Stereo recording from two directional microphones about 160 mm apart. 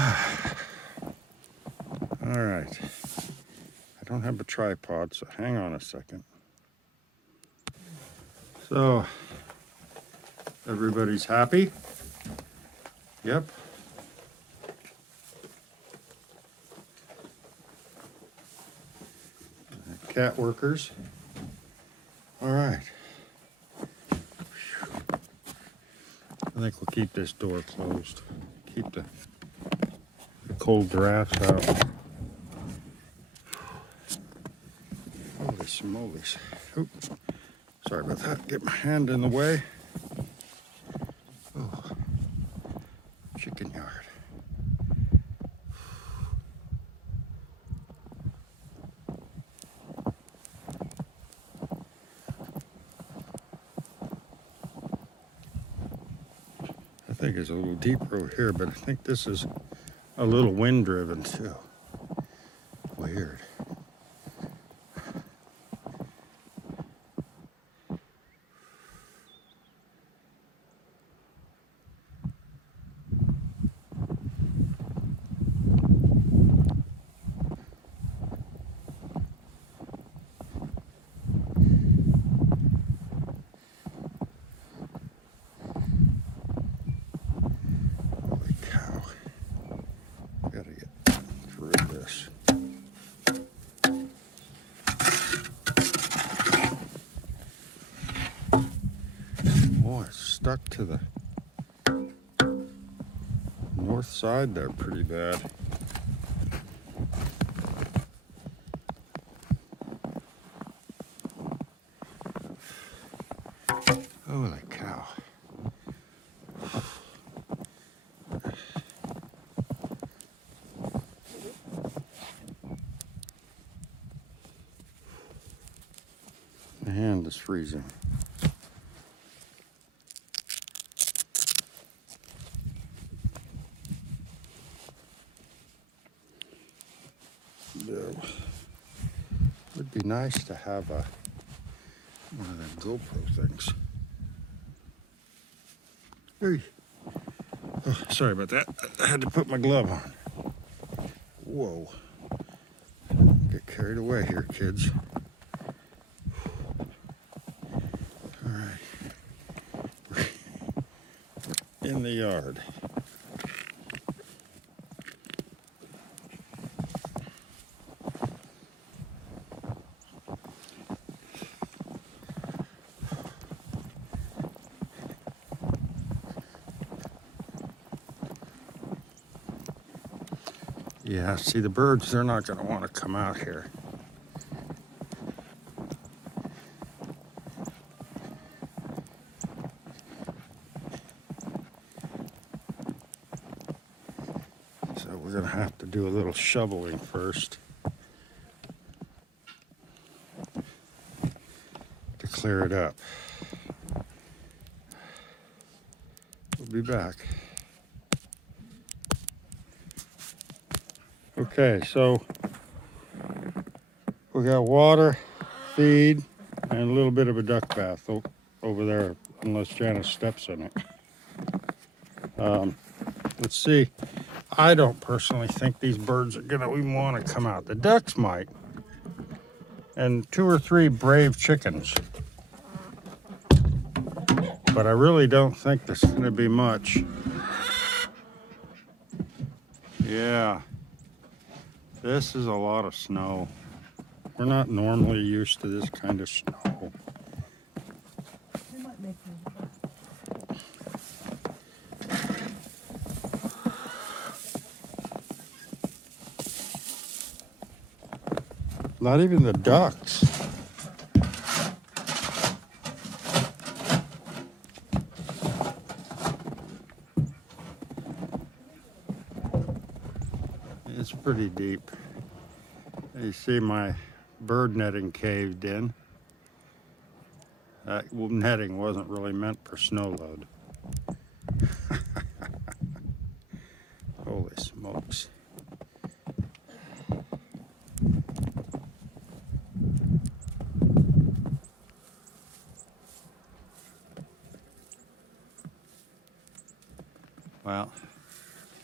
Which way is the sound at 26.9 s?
35° right (ahead or behind).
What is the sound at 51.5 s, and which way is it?
Vehicle, 25° right (ahead or behind).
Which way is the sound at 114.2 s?
20° right (ahead or behind).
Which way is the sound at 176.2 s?
20° right (ahead or behind).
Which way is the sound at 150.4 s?
35° right (ahead or behind).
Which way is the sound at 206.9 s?
10° right (ahead or behind).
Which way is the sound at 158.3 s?
40° right (ahead or behind).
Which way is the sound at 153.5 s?
20° right (ahead or behind).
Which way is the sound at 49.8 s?
25° right (ahead or behind).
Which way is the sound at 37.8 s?
30° right (ahead or behind).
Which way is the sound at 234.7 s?
15° right (ahead or behind).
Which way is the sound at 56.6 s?
35° right (ahead or behind).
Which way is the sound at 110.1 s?
20° right (ahead or behind).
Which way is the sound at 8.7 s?
20° right (ahead or behind).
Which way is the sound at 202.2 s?
15° right (ahead or behind).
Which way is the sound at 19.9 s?
20° right (ahead or behind).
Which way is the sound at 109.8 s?
30° right (ahead or behind).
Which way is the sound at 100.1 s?
15° right (ahead or behind).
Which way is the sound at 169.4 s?
15° right (ahead or behind).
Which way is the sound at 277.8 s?
20° right (ahead or behind).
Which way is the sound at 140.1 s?
10° right (ahead or behind).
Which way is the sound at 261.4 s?
Centre (ahead or behind).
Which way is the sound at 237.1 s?
70° right (ahead or behind).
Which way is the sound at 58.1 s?
35° right (ahead or behind).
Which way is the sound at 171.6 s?
30° right (ahead or behind).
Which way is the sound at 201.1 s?
45° right (ahead or behind).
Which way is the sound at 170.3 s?
30° right (ahead or behind).